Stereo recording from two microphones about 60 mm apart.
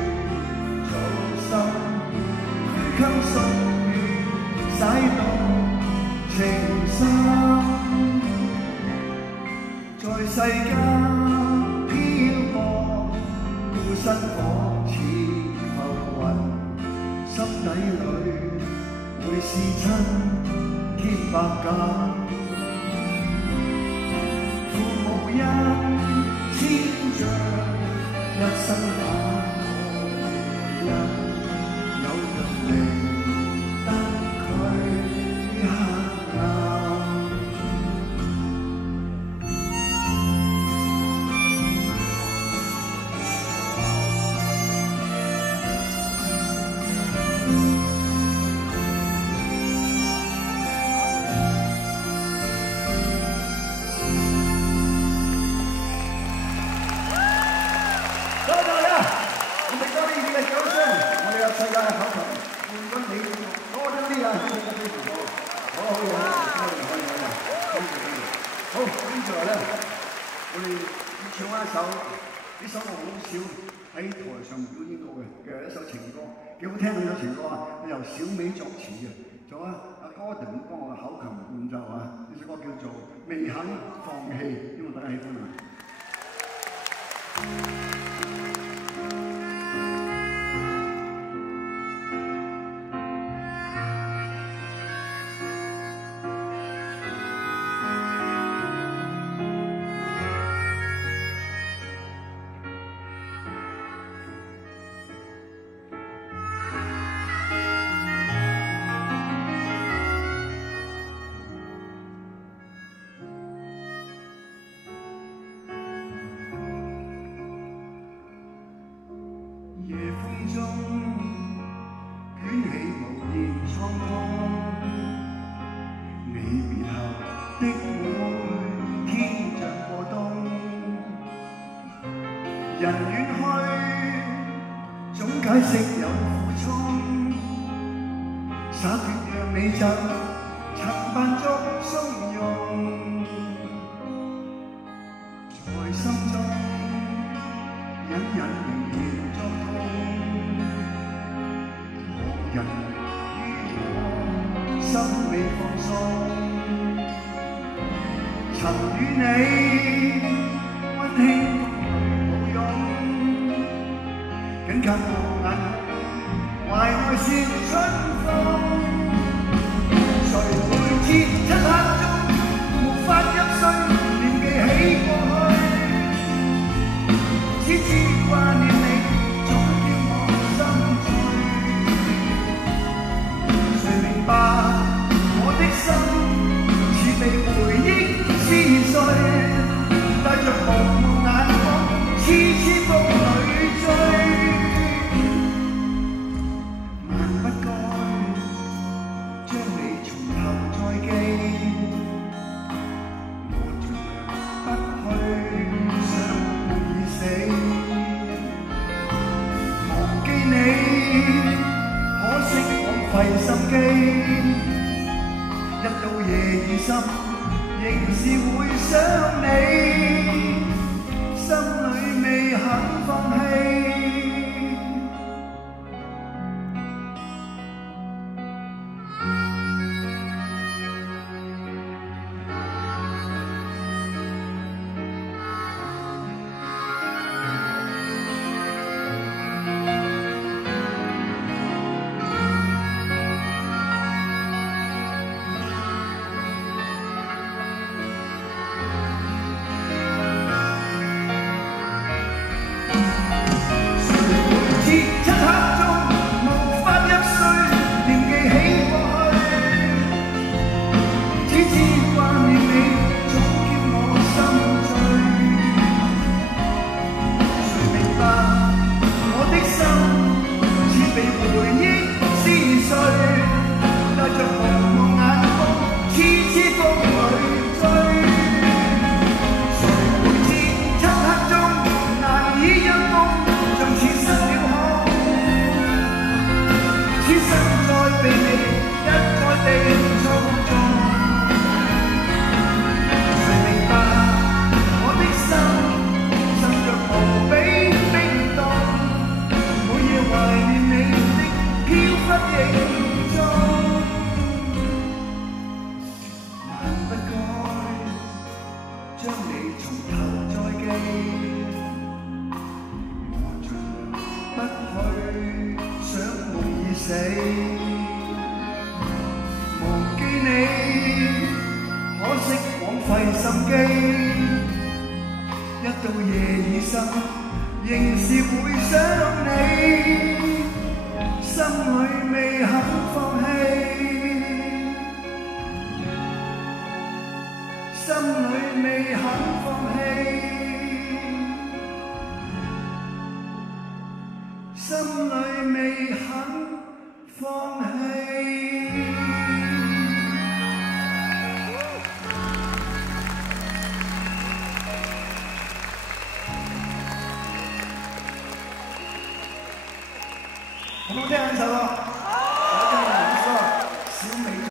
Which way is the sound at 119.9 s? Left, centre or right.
Centre.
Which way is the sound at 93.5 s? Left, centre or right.
Centre.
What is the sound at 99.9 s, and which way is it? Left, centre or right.
Music, centre.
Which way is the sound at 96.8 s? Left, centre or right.
Right.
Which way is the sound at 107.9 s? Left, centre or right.
Centre.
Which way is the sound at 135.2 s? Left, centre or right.
Centre.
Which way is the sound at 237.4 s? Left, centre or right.
Centre.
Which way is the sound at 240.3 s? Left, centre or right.
Right.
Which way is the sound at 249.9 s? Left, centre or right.
Centre.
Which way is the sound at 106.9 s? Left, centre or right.
Centre.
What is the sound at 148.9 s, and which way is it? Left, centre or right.
Music, centre.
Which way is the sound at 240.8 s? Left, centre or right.
Centre.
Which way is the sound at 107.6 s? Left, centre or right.
Centre.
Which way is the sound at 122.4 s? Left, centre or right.
Centre.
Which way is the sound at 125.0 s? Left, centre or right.
Centre.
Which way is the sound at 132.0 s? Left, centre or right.
Centre.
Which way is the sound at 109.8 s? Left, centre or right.
Centre.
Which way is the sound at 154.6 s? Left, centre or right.
Right.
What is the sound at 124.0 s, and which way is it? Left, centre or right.
Music, centre.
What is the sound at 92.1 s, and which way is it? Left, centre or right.
Music, centre.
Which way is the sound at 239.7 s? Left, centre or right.
Centre.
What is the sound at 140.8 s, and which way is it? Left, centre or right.
Music, centre.